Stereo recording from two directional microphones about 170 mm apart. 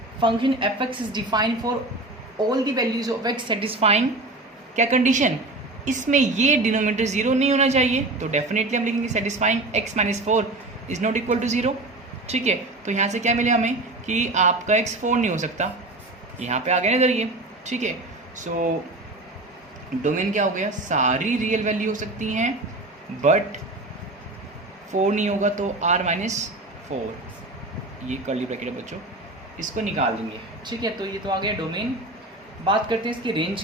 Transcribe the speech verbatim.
function f(x) is defined for all the values of x satisfying क्या condition, इसमें ये denominator zero नहीं होना चाहिए, तो डेफिनेटली हम लिखेंगे satisfying x minus four is not equal to zero. ठीक है, तो यहाँ से क्या मिले हमें कि आपका x फोर नहीं हो सकता, यहाँ पे आ गया ना इधर ये। ठीक है, सो डोमेन क्या हो गया, सारी रियल वैल्यू हो सकती हैं बट फोर नहीं होगा, तो r माइनस फोर, ये कर्ली ब्रैकेट है बच्चों, इसको निकाल देंगे। ठीक है, तो ये तो आ गया डोमेन। बात करते हैं इसकी रेंज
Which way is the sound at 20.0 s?
45° right (ahead or behind).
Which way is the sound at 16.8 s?
40° right (ahead or behind).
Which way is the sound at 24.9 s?
45° right (ahead or behind).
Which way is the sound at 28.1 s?
45° right (ahead or behind).